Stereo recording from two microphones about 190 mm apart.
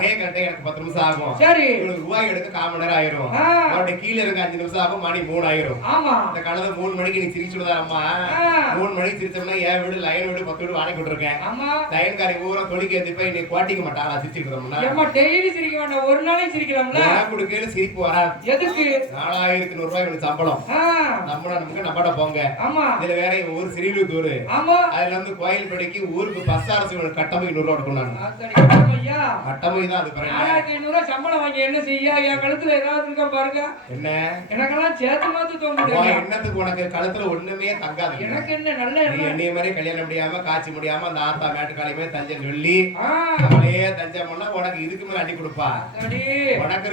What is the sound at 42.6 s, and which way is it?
Speech, 30° left (ahead or behind).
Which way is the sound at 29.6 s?
30° left (ahead or behind).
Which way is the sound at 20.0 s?
30° left (ahead or behind).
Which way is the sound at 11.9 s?
30° left (ahead or behind).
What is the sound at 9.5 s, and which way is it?
A woman's voice, 30° left (ahead or behind).